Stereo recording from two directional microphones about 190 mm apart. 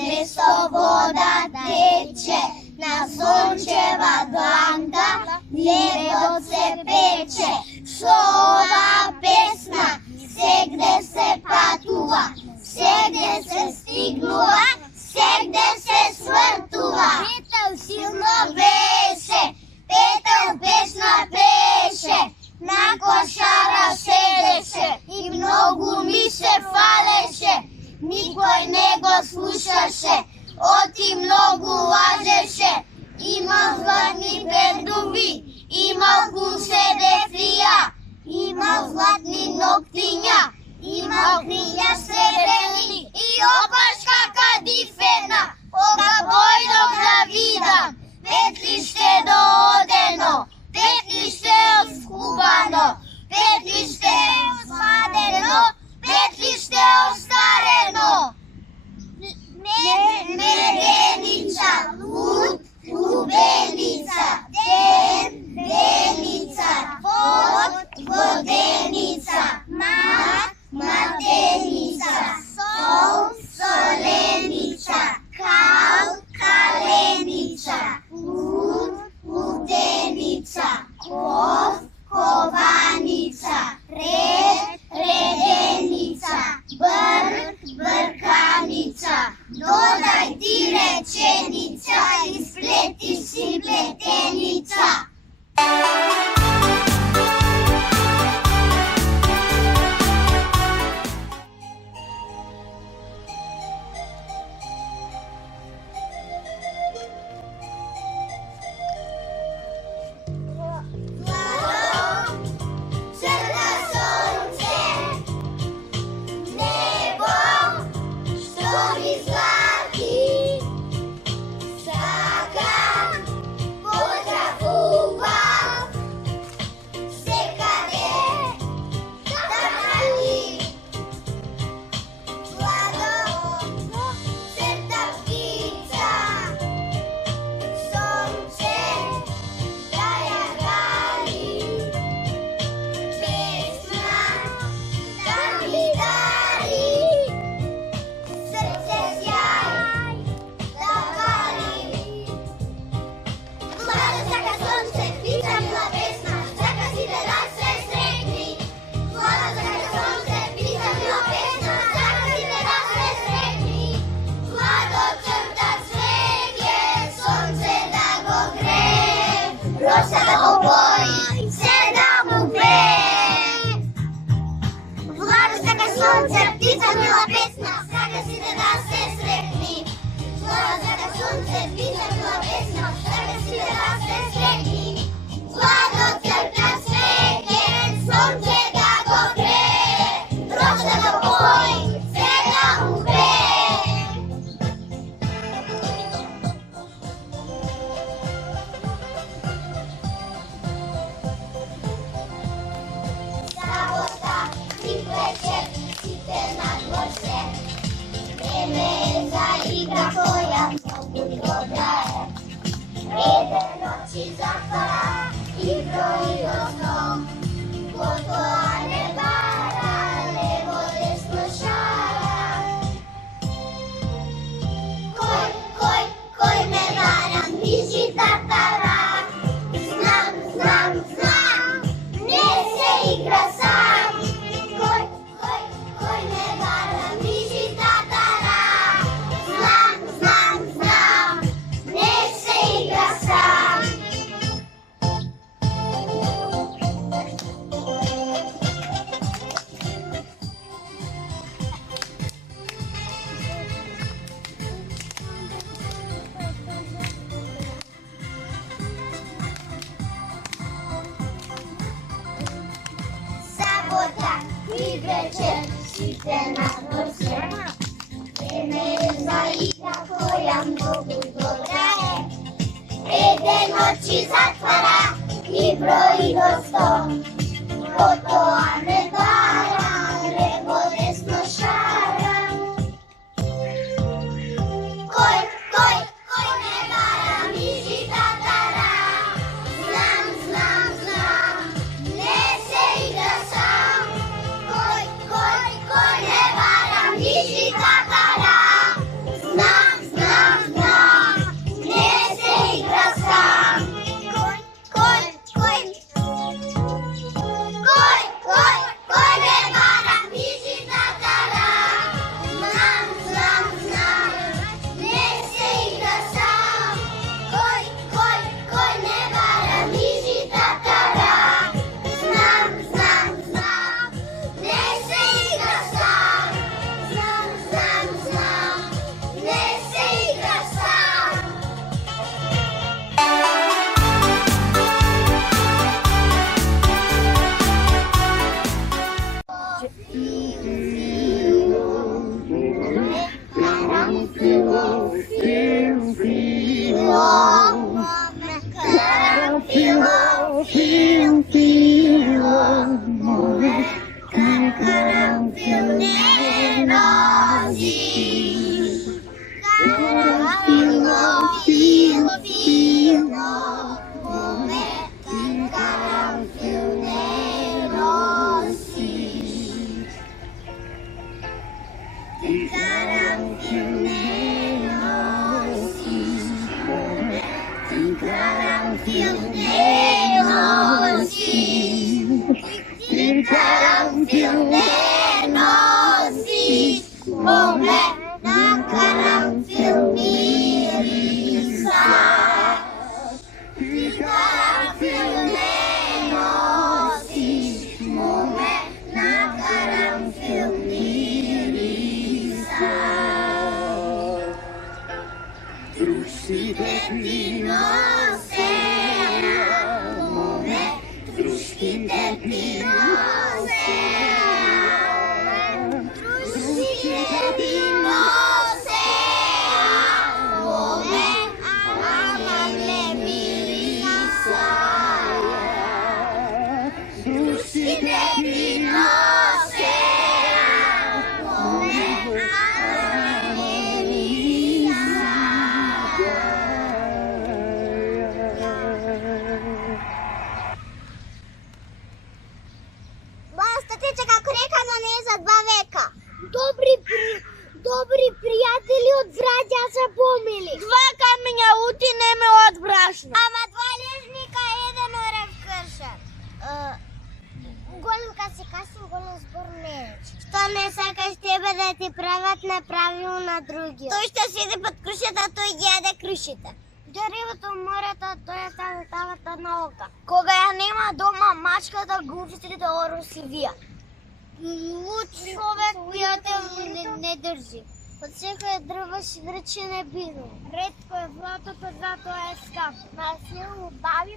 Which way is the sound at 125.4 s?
15° right (ahead or behind).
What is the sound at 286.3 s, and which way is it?
Music, 15° left (ahead or behind).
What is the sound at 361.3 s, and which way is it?
Child singing, 20° left (ahead or behind).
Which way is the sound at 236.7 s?
Centre (ahead or behind).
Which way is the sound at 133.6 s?
35° right (ahead or behind).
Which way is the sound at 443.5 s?
15° right (ahead or behind).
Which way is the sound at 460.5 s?
Centre (ahead or behind).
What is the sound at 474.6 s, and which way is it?
Speech, 5° right (ahead or behind).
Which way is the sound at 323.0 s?
15° right (ahead or behind).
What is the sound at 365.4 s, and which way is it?
Child singing, 15° right (ahead or behind).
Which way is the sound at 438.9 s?
35° left (ahead or behind).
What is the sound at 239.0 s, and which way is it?
Music, 35° right (ahead or behind).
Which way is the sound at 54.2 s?
35° right (ahead or behind).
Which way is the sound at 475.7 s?
35° right (ahead or behind).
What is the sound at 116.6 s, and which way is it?
Music, 15° right (ahead or behind).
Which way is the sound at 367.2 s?
Centre (ahead or behind).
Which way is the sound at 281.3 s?
35° right (ahead or behind).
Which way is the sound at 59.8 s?
35° right (ahead or behind).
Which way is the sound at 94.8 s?
Centre (ahead or behind).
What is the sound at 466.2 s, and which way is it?
Child singing, 15° right (ahead or behind).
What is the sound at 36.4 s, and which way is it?
Child singing, 15° right (ahead or behind).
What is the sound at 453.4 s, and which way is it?
Child singing, 5° right (ahead or behind).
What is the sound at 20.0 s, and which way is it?
Child singing, 15° right (ahead or behind).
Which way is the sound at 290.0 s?
15° right (ahead or behind).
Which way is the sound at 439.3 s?
40° left (ahead or behind).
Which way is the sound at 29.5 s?
15° left (ahead or behind).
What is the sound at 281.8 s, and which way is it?
Music, 15° right (ahead or behind).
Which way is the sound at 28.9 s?
Centre (ahead or behind).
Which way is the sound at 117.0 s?
Centre (ahead or behind).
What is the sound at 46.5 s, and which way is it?
Child singing, centre (ahead or behind).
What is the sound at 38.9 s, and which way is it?
Child singing, 15° right (ahead or behind).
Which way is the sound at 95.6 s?
Centre (ahead or behind).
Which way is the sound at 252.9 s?
50° right (ahead or behind).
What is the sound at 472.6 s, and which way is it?
Child singing, 5° right (ahead or behind).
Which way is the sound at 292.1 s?
15° right (ahead or behind).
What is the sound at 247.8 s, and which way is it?
Music, 35° right (ahead or behind).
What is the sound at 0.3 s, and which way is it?
Child singing, centre (ahead or behind).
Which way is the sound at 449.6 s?
35° right (ahead or behind).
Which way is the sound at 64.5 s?
35° left (ahead or behind).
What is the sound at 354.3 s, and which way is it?
Music, 60° right (ahead or behind).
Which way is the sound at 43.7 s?
Centre (ahead or behind).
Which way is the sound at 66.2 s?
15° right (ahead or behind).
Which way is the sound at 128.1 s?
15° right (ahead or behind).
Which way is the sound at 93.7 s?
Centre (ahead or behind).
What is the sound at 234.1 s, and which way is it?
Music, 35° right (ahead or behind).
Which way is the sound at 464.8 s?
35° right (ahead or behind).